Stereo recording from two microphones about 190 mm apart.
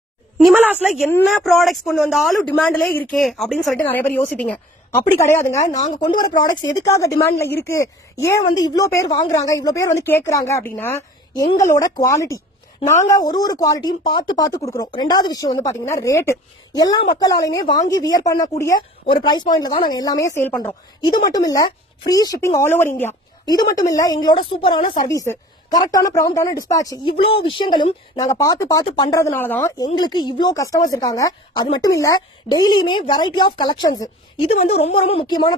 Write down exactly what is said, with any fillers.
நிமலாஸ்ல என்ன ப்ராடக்ட்ஸ் கொண்டு வந்தாலும் டிமாண்ட்ல இருக்கே அப்படின்னு சொல்லிட்டு நிறைய பேர் யோசிப்பீங்க. அப்படி கிடையாதுங்க. நாங்க கொண்டு வர ப்ராடக்ட்ஸ் எதுக்காக டிமாண்ட்ல இருக்கு, ஏன் வந்து இவ்ளோ பேர் வாங்குறாங்க, இவ்ளோ பேர் வந்து கேக்குறாங்க அப்படின்னா எங்களோட குவாலிட்டி. நாங்க ஒரு ஒரு குவாலிட்டியும் பார்த்து பார்த்து கொடுக்குறோம். ரெண்டாவது விஷயம் வந்து பாத்தீங்கன்னா ரேட்டு. எல்லா மக்களாலையுமே வாங்கி வியர் பண்ணக்கூடிய ஒரு பிரைஸ் பாயிண்ட்ல தான் நாங்க எல்லாமே சேல் பண்றோம். இது மட்டும் இல்ல, free shipping all over India. இது மட்டும் இல்ல, எங்களோட சூப்பரான சர்வீஸ், கரெக்டான ப்ராம்ப்டான டிஸ்பாட்ச், இவ்ளோ விஷயங்களும் நாங்க பார்த்து பார்த்து பண்றதுனாலதான் எங்களுக்கு இவ்ளோ கஸ்டமர்ஸ் இருக்காங்க. அது மட்டும் இல்ல, டெய்லியுமே வெரைட்டி ஆஃப் கலெக்ஷன்ஸ். இது வந்து ரொம்ப ரொம்ப முக்கியமான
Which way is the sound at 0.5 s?
Centre (ahead or behind).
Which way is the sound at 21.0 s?
20° left (ahead or behind).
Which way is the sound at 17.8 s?
20° left (ahead or behind).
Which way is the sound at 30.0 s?
20° left (ahead or behind).